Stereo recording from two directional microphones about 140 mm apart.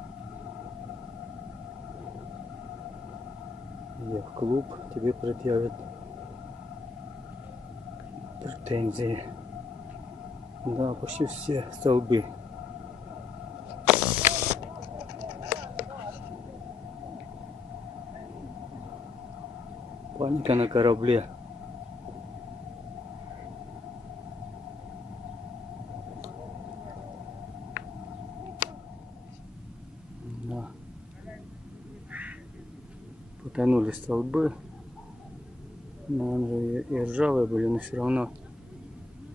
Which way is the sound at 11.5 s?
35° right (ahead or behind).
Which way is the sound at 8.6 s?
40° right (ahead or behind).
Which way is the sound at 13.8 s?
10° right (ahead or behind).